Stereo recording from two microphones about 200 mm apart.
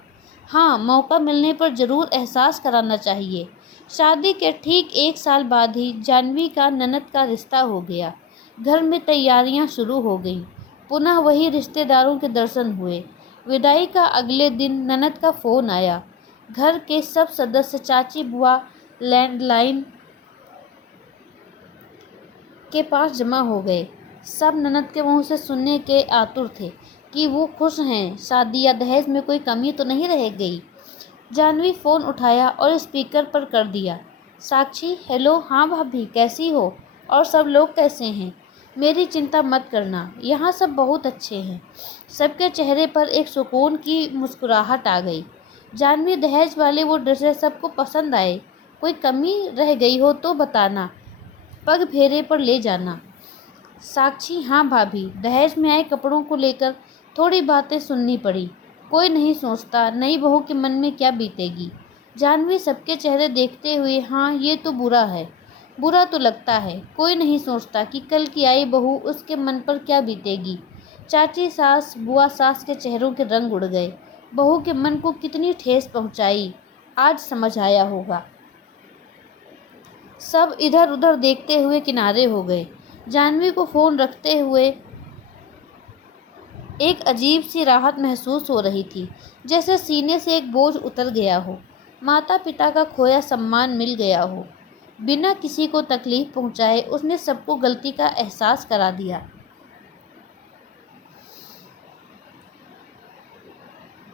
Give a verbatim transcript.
हाँ, मौका मिलने पर ज़रूर एहसास कराना चाहिए। शादी के ठीक एक साल बाद ही जाह्नवी का ननद का रिश्ता हो गया। घर में तैयारियां शुरू हो गईं। पुनः वही रिश्तेदारों के दर्शन हुए। विदाई का अगले दिन ननद का फ़ोन आया। घर के सब सदस्य, चाची, बुआ लैंडलाइन के पास जमा हो गए। सब ननद के मुंह से सुनने के आतुर थे कि वो खुश हैं, शादी या दहेज में कोई कमी तो नहीं रह गई। जाह्नवी फ़ोन उठाया और स्पीकर पर कर दिया। साक्षी, हेलो। हाँ भाभी, कैसी हो और सब लोग कैसे हैं? मेरी चिंता मत करना, यहाँ सब बहुत अच्छे हैं। सबके चेहरे पर एक सुकून की मुस्कुराहट आ गई। जाह्नवी, दहेज वाले वो ड्रेसेस सबको पसंद आए? कोई कमी रह गई हो तो बताना, पग फेरे पर ले जाना। साक्षी, हाँ भाभी, दहेज में आए कपड़ों को लेकर थोड़ी बातें सुननी पड़ी। कोई नहीं सोचता नई बहू के मन में क्या बीतेगी। जाह्नवी सबके चेहरे देखते हुए, हाँ ये तो बुरा है, बुरा तो लगता है। कोई नहीं सोचता कि कल की आई बहू उसके मन पर क्या बीतेगी। चाची, सास, बुआ, सास के चेहरों के रंग उड़ गए। बहू के मन को कितनी ठेस पहुंचाई, आज समझ आया होगा। सब इधर उधर देखते हुए किनारे हो गए। जाह्नवी को फ़ोन रखते हुए एक अजीब सी राहत महसूस हो रही थी, जैसे सीने से एक बोझ उतर गया हो, माता पिता का खोया सम्मान मिल गया हो। बिना किसी को तकलीफ़ पहुंचाए उसने सबको गलती का एहसास करा दिया।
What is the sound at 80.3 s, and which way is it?
A child's voice, 25° left (ahead or behind).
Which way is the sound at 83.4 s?
25° left (ahead or behind).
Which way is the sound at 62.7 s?
25° left (ahead or behind).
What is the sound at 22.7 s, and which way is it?
A woman's voice, 25° left (ahead or behind).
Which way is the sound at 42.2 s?
25° left (ahead or behind).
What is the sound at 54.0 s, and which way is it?
A woman's voice, 25° left (ahead or behind).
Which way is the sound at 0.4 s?
30° left (ahead or behind).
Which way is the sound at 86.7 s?
30° left (ahead or behind).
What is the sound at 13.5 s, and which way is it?
A woman's voice, 25° left (ahead or behind).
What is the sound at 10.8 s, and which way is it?
A woman's voice, 25° left (ahead or behind).